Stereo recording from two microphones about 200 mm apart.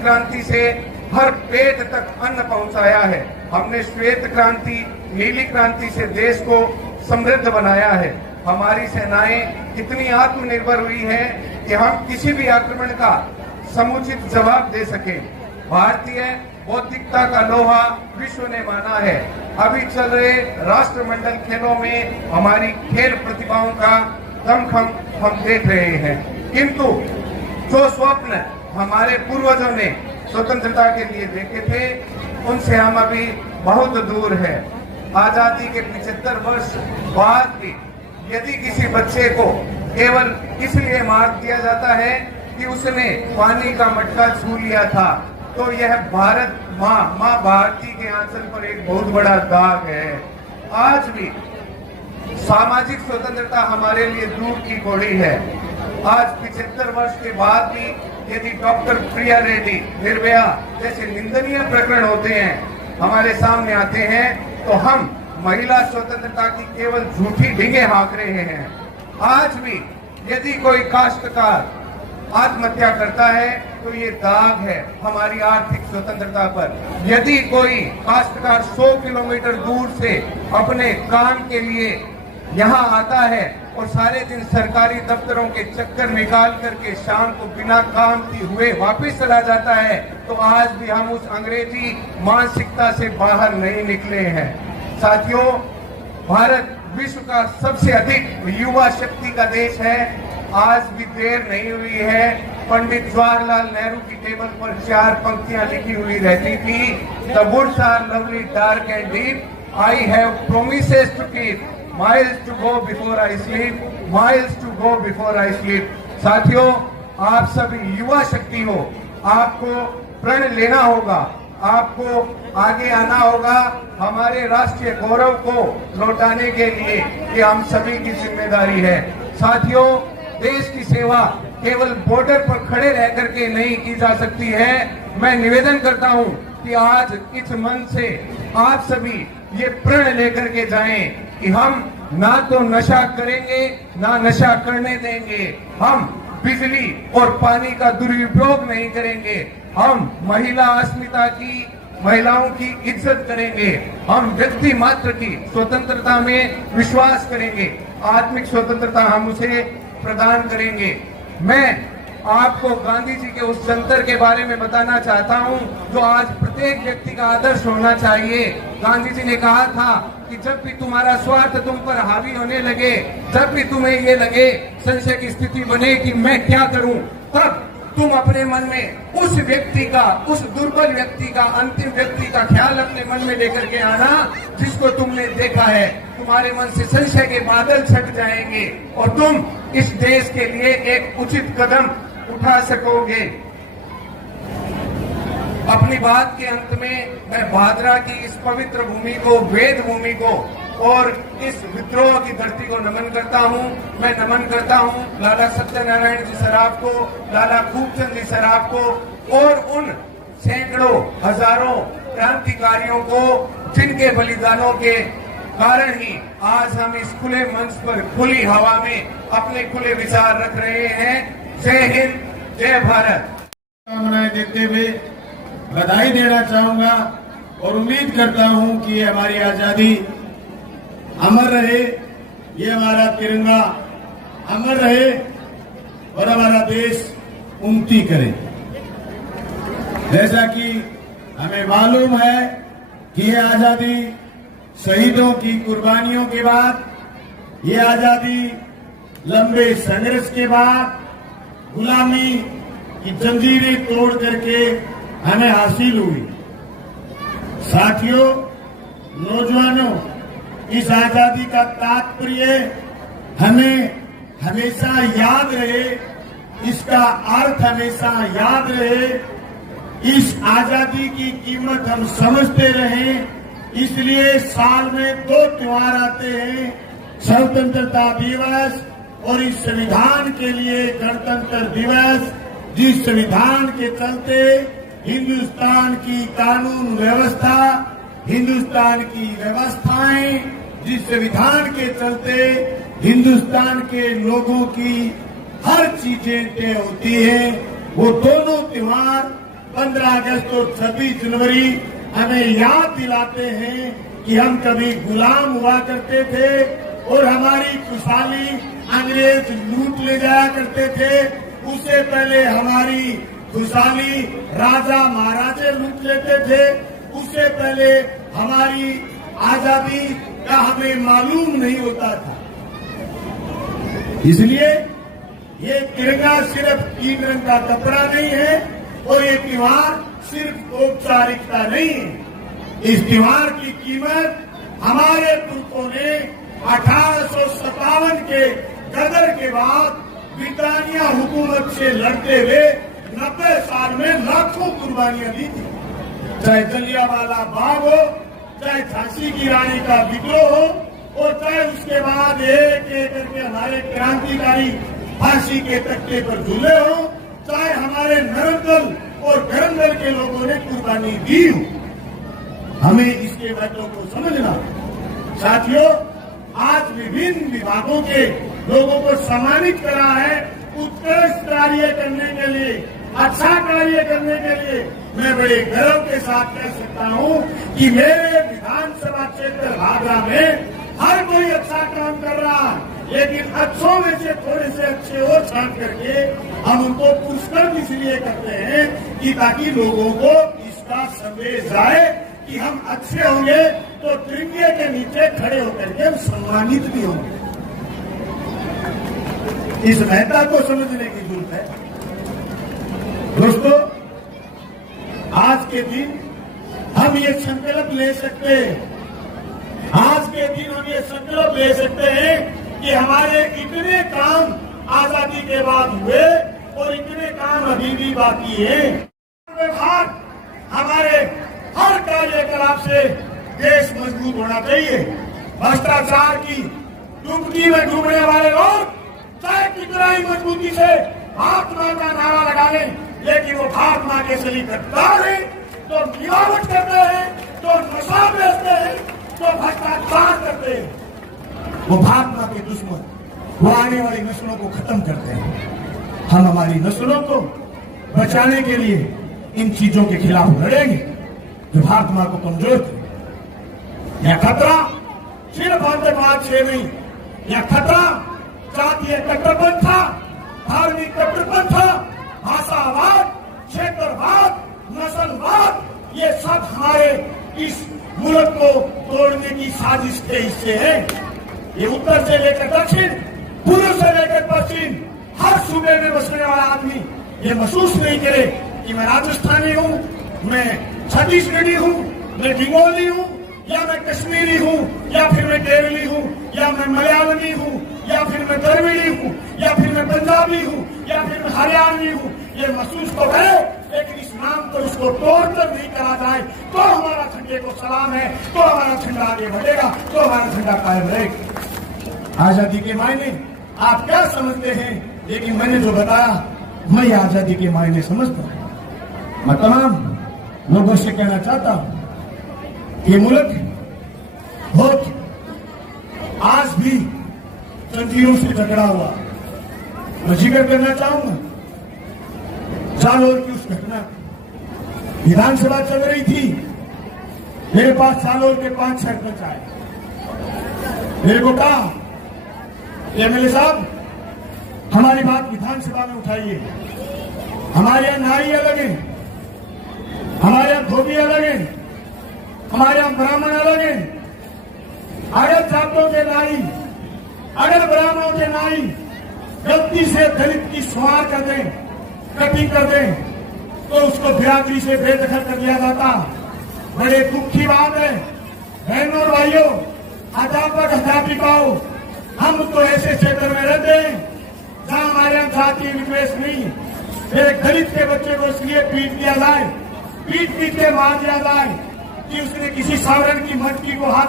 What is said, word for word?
क्रांति से हर पेट तक अन्न पहुंचाया है। हमने श्वेत क्रांति, नीली क्रांति से देश को समृद्ध बनाया है। हमारी सेनाएं कितनी आत्मनिर्भर हुई हैं कि हम किसी भी आक्रमण का समुचित जवाब दे सके। भारतीय बौद्धिकता का लोहा विश्व ने माना है। अभी चल रहे राष्ट्रमंडल खेलों में हमारी खेल प्रतिभाओं का दमखम हम देख रहे हैं, किंतु जो स्वप्न हमारे पूर्वजों ने स्वतंत्रता के लिए देखे थे उनसे हम अभी बहुत दूर है। आजादी के पचहत्तर वर्ष बाद भी यदि किसी बच्चे को केवल इसलिए मार दिया जाता है कि उसने पानी का मटका छू लिया था, तो यह भारत माँ माँ भारती के आंचल पर एक बहुत बड़ा दाग है। आज भी सामाजिक स्वतंत्रता हमारे लिए दूर की घोड़ी है। आज पचहत्तर वर्ष के बाद भी यदि डॉक्टर प्रिया रेड्डी, निर्भया जैसे निंदनीय प्रकरण होते हैं हमारे सामने आते हैं, तो हम महिला स्वतंत्रता की केवल झूठी ढींगे हाँक रहे हैं। आज भी यदि कोई काश्तकार आत्महत्या करता है तो ये दाग है हमारी आर्थिक स्वतंत्रता पर। यदि कोई काश्तकार सौ किलोमीटर दूर से अपने काम के लिए यहाँ आता है और सारे दिन सरकारी दफ्तरों के चक्कर निकाल करके शाम को बिना काम की हुए वापस चला जाता है, तो आज भी हम उस अंग्रेजी मानसिकता से बाहर नहीं निकले हैं। साथियों, भारत विश्व का सबसे अधिक युवा शक्ति का देश है। आज भी देर नहीं हुई है। पंडित जवाहरलाल नेहरू की टेबल पर चार पंक्तियां लिखी हुई रहती थी, the woods are lovely dark and deep, I have promises to keep, miles to go before I sleep, miles to go before I sleep। साथियों, आप सभी युवा शक्ति हो, आपको प्रण लेना होगा, आपको आगे आना होगा हमारे राष्ट्रीय गौरव को लौटाने के लिए। ये हम सभी की जिम्मेदारी है। साथियों, देश की सेवा केवल बॉर्डर पर खड़े रह करके नहीं की जा सकती है। मैं निवेदन करता हूं कि आज इस मन से आप सभी ये प्रण लेकर के जाएं कि हम ना तो नशा करेंगे ना नशा करने देंगे, हम बिजली और पानी का दुरुपयोग नहीं करेंगे, हम महिला अस्मिता की, महिलाओं की इज्जत करेंगे, हम व्यक्ति मात्र की स्वतंत्रता में विश्वास करेंगे, आत्मिक स्वतंत्रता हम उसे प्रदान करेंगे। मैं आपको गांधी जी के उस जंतर के बारे में बताना चाहता हूं जो आज प्रत्येक व्यक्ति का आदर्श होना चाहिए। गांधी जी ने कहा था कि जब भी तुम्हारा स्वार्थ तुम पर हावी होने लगे, जब भी तुम्हें ये लगे, संशय की स्थिति बने कि मैं क्या करूं, तब तुम अपने मन में उस व्यक्ति का, उस दुर्बल व्यक्ति का, अंतिम व्यक्ति का ख्याल अपने मन में लेकर के आना जिसको तुमने देखा है। तुम्हारे मन से संशय के बादल छट जाएंगे और तुम इस देश के लिए एक उचित कदम उठा सकोगे। अपनी बात के अंत में मैं भादरा की इस पवित्र भूमि को, वेद भूमि को और इस विद्रोह की धरती को नमन करता हूं। मैं नमन करता हूं लाला सत्यनारायण जी सराफ को, लाला खूबचंद जी सराफ को और उन सैकड़ों हजारों क्रांतिकारियों को जिनके बलिदानों के कारण ही आज हम इस खुले मंच पर खुली हवा में अपने खुले विचार रख रहे हैं। जय हिंद, जय भारत। कामनाएं देते हुए बधाई देना चाहूंगा और उम्मीद करता हूं कि ये हमारी आजादी अमर रहे, ये हमारा तिरंगा अमर रहे और हमारा देश उन्नति करे। जैसा कि हमें मालूम है कि ये आजादी शहीदों की कुर्बानियों के बाद, ये आजादी लंबे संघर्ष के बाद, गुलामी की जंजीरें तोड़ करके हमें हासिल हुई। साथियों, नौजवानों, इस आजादी का तात्पर्य हमें हमेशा याद रहे, इसका अर्थ हमेशा याद रहे, इस आजादी की कीमत हम समझते रहें। इसलिए साल में दो त्योहार आते हैं, स्वतंत्रता दिवस और इस संविधान के लिए गणतंत्र दिवस, जिस संविधान के चलते हिंदुस्तान की कानून व्यवस्था, हिंदुस्तान की व्यवस्थाएं, जिस संविधान के चलते हिंदुस्तान के लोगों की हर चीजें तय होती है। वो दोनों त्योहार पंद्रह अगस्त और छब्बीस जनवरी हमें याद दिलाते हैं कि हम कभी गुलाम हुआ करते थे और हमारी खुशहाली अंग्रेज लूट ले जाया करते थे। उससे पहले हमारी खुशहाली राजा महाराजे लूट लेते थे। उससे पहले हमारी आजादी का हमें मालूम नहीं होता था। इसलिए ये तिरंगा सिर्फ तीन रंग का कपड़ा नहीं है और ये त्योहार सिर्फ औपचारिकता नहीं है। इस त्योहार की कीमत हमारे पुरखों ने अठारह सौ सत्तावन के गदर के बाद ब्रिटानिया हुकूमत से लड़ते हुए नब्बे साल में लाखों कुर्बानियां दी थी। चाहे जलियांवाला बाग हो, चाहे झांसी की रानी का विद्रोह हो और चाहे उसके बाद एक एक करके हमारे क्रांतिकारी फांसी के तख्ते पर झूले हो, चाहे हमारे नरम दल और गरम दल के लोगों ने कुर्बानी दी हो। हमें इसके बातों को समझना। साथियों, आज विभिन्न विभागों के लोगों को सम्मानित करा है उत्कृष्ट कार्य करने के लिए, अच्छा कार्य करने के लिए। मैं बड़े गर्व के साथ कह सकता हूं कि मेरे विधानसभा क्षेत्र हावड़ा में हर कोई अच्छा काम कर रहा है, लेकिन अच्छों में से थोड़े से अच्छे और छान करके हम उनको पुरस्कृत इसलिए करते हैं कि ताकि लोगों को इसका संदेश जाए कि हम अच्छे होंगे तो तिरंगे के नीचे खड़े होकर के सम्मानित भी होंगे। इस महत्ता को समझने की जरूरत है। दोस्तों, आज के दिन हम ये संकल्प ले सकते हैं, आज के दिन हम ये संकल्प ले सकते हैं कि हमारे इतने काम आजादी के बाद हुए और इतने काम अभी भी बाकी है। व्यवहार हमारे हर कार्यकलाप से देश मजबूत होना चाहिए। भ्रष्टाचार की डुबकी में डूबने वाले लोग चाहे कितना ही मजबूती से भारत मां का नारा लगा लें, लेकिन वो भारत मां के सही गद्दार है, तो मिलावट करते हैं, तो नशा बेचते हैं, तो भ्रष्टाचार करते हैं। वो भारत मां के दुश्मन, वो आने वाली नस्लों को खत्म करते हैं। हम हमारी नस्लों को बचाने के लिए इन चीजों के खिलाफ लड़ेंगे जो भारत मां को कमजोर थे। यह खतरा सिर्फ आतंकवाद से नहीं, यह खतरा जातीय कट्टरपंथा, धार्मिक कट्टरपंथा, भाषावाद, क्षेत्रवाद, नस्लवाद, ये सब हमारे इस मुल्क को तोड़ने की साजिश के हिस्से हैं। ये उत्तर से लेकर दक्षिण, पूर्व से लेकर पश्चिम, हर सूबे में बसने वाला आदमी ये महसूस नहीं करे कि मैं राजस्थानी हूँ, मैं छत्तीसगढ़ी हूँ, मैं बंगाली हूँ, या मैं कश्मीरी हूँ, या फिर मैं केरली हूँ, या मैं मलयालमी हूँ, या फिर मैं द्रविड़ी हूँ, या फिर मैं पंजाबी हूँ, या फिर मैं हरियाणवी हूँ। ये महसूस तो है, लेकिन इस नाम पर उसको तोड़कर नहीं करा जाए तो हमारा झंडे को सलाम है, तो हमारा झंडा आगे बढ़ेगा, तो हमारा झंडा कायम रहेगा। आजादी के मायने आप क्या समझते हैं, लेकिन मैंने जो बताया मैं आजादी के मायने समझता हूँ। मैं तमाम लोगों से कहना चाहता हूँ, ये मुल्क बहुत आज भी जंजीरों से झगड़ा हुआ। मैं जिक्र करना चाहूंगा जालोर की उस घटना। विधानसभा चल रही थी, मेरे पास जालोर के पांच सरपंच आए, मेरे को कहा एमएलए साहब हमारी बात विधानसभा में उठाइए। हमारे यहाँ नारी अलग है, हमारे यहाँ धोबी अलग है, हमारे यहाँ ब्राह्मण अलग है। अगर जातों के नारी, अगर ब्राह्मणों के नारी गलती से दलित की शुमार कर दें, कटिंग कर दें, तो उसको बिरादरी से बेदखल कर दिया जाता। बड़े दुख की बात है। बहनों और भाइयों, अध्यापक अध्यापिकाओं, हम तो ऐसे क्षेत्र में रहते हैं जहां हमारे यहाँ जातीय विद्वेष नहीं। एक दलित के बच्चे को इसलिए पीट दिया जाए, पीट पीट के मार दिया जाए कि उसने किसी सावरण की मटकी को हाथ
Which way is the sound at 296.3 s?
50° left (ahead or behind).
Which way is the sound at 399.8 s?
45° left (ahead or behind).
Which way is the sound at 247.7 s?
45° left (ahead or behind).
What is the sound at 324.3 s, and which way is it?
A man's voice, 50° left (ahead or behind).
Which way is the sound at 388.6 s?
45° left (ahead or behind).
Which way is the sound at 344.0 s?
45° left (ahead or behind).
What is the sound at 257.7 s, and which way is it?
A man's voice, 45° left (ahead or behind).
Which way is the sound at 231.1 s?
45° left (ahead or behind).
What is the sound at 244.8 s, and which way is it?
A man's voice, 45° left (ahead or behind).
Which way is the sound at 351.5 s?
45° left (ahead or behind).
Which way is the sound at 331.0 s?
50° left (ahead or behind).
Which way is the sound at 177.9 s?
40° left (ahead or behind).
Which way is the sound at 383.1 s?
45° left (ahead or behind).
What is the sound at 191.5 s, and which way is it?
A man's voice, 40° left (ahead or behind).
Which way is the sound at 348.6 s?
45° left (ahead or behind).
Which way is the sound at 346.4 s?
45° left (ahead or behind).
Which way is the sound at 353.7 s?
45° left (ahead or behind).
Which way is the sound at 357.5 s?
45° left (ahead or behind).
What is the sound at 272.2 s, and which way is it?
A man's voice, 45° left (ahead or behind).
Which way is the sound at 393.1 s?
45° left (ahead or behind).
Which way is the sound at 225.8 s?
55° left (ahead or behind).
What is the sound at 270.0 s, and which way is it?
A man's voice, 50° left (ahead or behind).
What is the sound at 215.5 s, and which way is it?
A man's voice, 45° left (ahead or behind).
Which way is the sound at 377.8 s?
45° left (ahead or behind).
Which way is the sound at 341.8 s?
50° left (ahead or behind).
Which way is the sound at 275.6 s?
55° left (ahead or behind).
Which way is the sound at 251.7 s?
50° left (ahead or behind).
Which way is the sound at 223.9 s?
55° left (ahead or behind).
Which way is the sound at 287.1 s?
50° left (ahead or behind).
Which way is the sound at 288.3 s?
50° left (ahead or behind).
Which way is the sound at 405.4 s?
45° left (ahead or behind).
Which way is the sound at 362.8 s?
45° left (ahead or behind).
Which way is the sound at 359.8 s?
45° left (ahead or behind).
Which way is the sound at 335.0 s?
50° left (ahead or behind).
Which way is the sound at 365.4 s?
45° left (ahead or behind).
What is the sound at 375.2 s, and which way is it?
A man's voice, 45° left (ahead or behind).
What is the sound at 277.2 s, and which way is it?
A man's voice, 45° left (ahead or behind).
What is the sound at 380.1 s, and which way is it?
A man's voice, 45° left (ahead or behind).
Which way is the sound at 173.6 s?
55° left (ahead or behind).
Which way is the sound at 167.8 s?
55° left (ahead or behind).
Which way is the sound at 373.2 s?
45° left (ahead or behind).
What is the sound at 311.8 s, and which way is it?
A man's voice, 50° left (ahead or behind).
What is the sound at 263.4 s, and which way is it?
A man's voice, 45° left (ahead or behind).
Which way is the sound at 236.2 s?
45° left (ahead or behind).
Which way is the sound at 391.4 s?
45° left (ahead or behind).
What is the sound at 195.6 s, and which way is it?
A man's voice, 40° left (ahead or behind).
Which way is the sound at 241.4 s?
50° left (ahead or behind).